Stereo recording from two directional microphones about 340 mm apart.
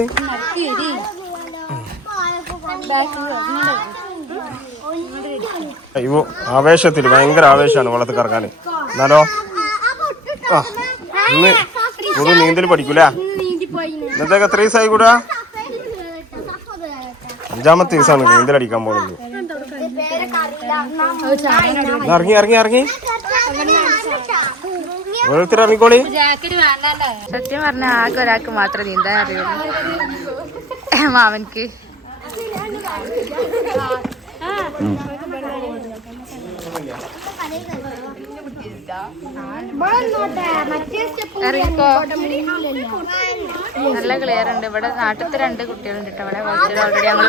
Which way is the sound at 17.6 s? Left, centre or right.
Centre.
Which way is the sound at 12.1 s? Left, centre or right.
Centre.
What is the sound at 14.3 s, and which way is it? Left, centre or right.
Speech, centre.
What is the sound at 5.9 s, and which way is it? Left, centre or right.
Speech, centre.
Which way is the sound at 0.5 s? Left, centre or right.
Centre.